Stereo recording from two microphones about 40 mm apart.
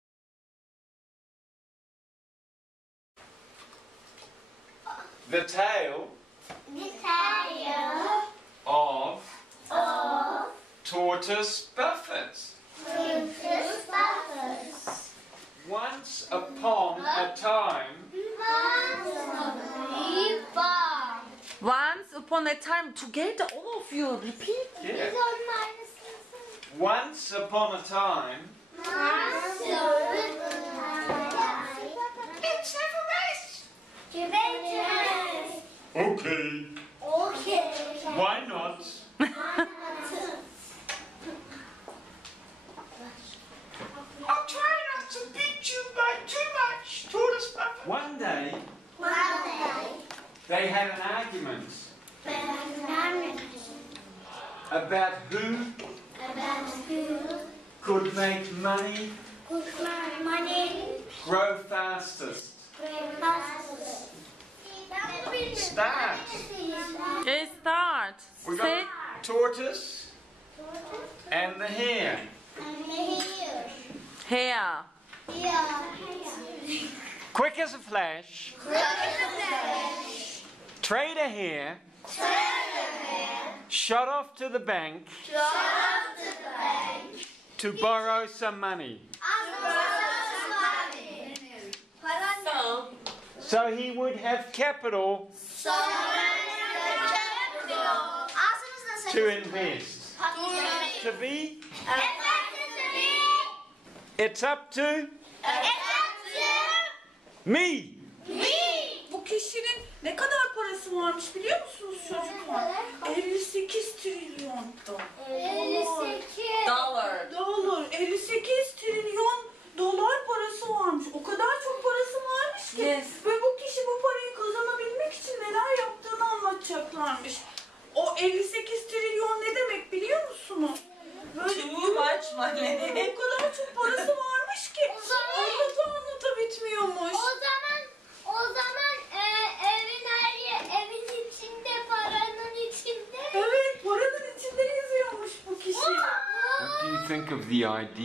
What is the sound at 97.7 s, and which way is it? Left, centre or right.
Hands, centre.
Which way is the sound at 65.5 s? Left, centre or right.
Centre.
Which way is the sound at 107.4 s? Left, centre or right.
Centre.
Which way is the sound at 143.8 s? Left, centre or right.
Right.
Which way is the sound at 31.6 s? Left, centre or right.
Centre.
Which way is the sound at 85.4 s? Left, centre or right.
Left.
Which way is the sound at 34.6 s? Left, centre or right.
Right.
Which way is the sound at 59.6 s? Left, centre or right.
Centre.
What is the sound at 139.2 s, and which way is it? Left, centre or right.
Child singing, left.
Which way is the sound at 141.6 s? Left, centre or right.
Left.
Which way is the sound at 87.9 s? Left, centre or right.
Centre.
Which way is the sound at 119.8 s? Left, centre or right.
Right.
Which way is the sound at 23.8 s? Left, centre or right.
Left.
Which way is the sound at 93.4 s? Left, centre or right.
Centre.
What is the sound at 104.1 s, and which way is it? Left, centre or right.
Speech, centre.